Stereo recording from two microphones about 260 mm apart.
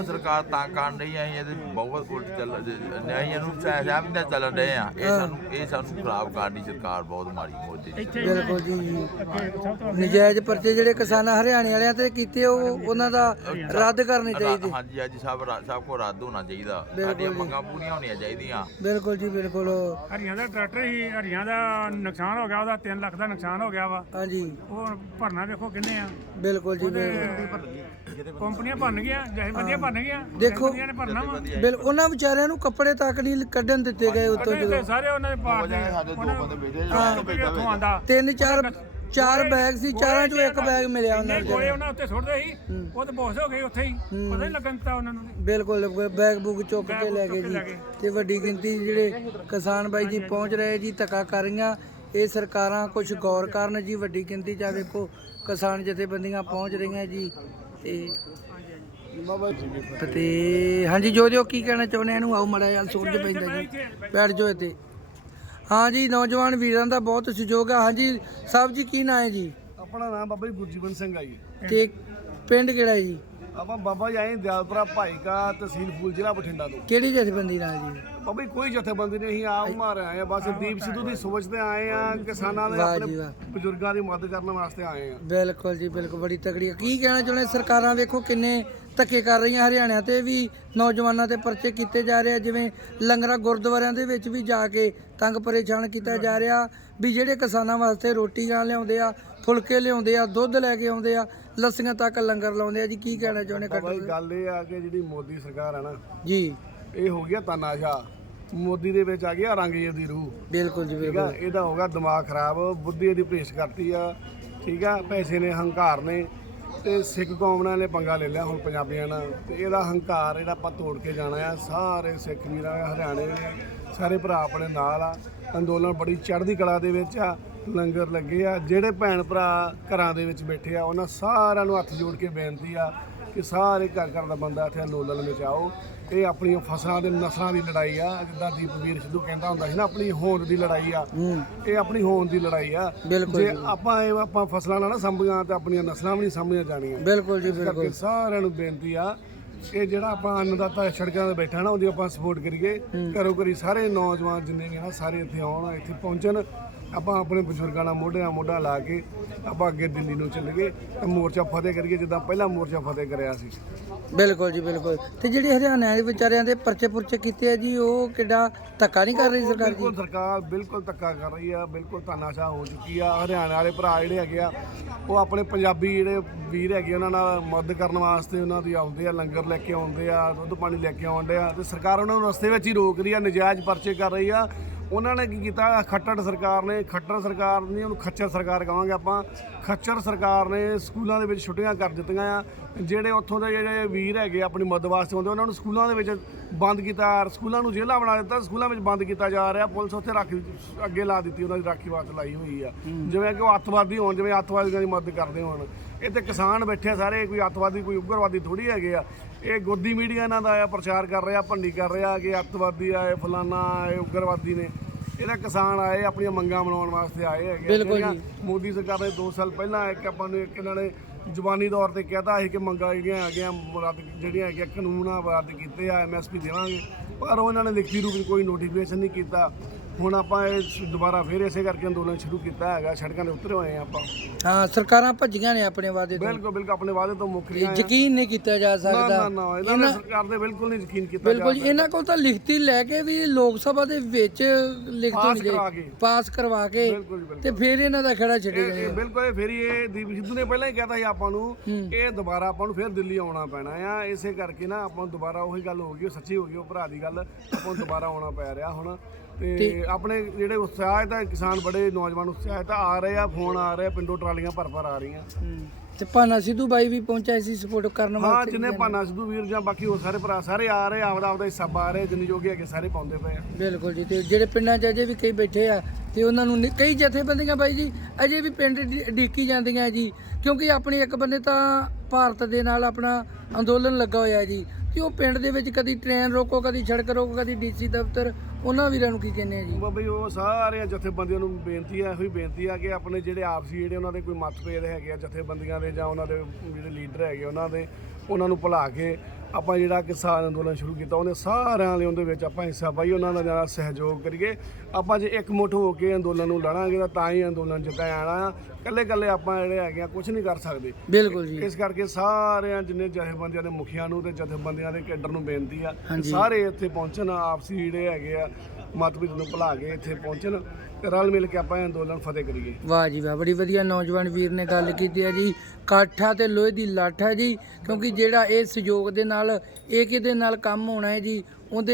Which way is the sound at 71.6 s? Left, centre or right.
Centre.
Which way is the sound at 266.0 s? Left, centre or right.
Centre.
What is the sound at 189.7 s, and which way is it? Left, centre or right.
A man's voice, centre.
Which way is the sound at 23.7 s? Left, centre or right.
Centre.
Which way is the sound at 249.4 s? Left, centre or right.
Centre.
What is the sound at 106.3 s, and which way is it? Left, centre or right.
Speech, centre.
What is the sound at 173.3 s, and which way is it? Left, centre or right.
Speech, centre.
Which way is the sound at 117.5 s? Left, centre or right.
Centre.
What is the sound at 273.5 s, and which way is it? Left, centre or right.
Speech, centre.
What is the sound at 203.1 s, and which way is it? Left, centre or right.
A man's voice, centre.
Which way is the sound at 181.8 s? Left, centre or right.
Centre.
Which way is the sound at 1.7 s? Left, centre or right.
Centre.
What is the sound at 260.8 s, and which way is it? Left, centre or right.
Speech, centre.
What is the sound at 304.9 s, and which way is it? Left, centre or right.
A man's voice, centre.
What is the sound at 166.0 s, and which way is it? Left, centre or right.
Speech, centre.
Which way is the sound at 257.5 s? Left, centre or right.
Centre.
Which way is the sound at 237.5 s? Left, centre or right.
Centre.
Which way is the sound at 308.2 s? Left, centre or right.
Centre.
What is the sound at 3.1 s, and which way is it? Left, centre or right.
A man's voice, centre.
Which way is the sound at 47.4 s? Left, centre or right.
Centre.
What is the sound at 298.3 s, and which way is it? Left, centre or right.
Speech, centre.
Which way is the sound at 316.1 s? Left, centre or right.
Centre.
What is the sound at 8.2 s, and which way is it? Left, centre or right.
A man's voice, centre.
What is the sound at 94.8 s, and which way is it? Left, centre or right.
Speech, centre.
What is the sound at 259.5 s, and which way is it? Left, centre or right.
A man's voice, centre.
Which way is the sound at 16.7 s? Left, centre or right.
Centre.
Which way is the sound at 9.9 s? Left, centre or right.
Centre.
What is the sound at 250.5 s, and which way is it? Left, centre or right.
A man's voice, centre.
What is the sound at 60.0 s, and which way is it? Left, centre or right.
Speech, centre.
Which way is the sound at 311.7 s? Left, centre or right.
Centre.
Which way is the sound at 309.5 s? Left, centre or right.
Centre.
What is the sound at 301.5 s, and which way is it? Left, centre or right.
A man's voice, centre.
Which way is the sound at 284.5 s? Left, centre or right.
Centre.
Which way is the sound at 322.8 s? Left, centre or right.
Centre.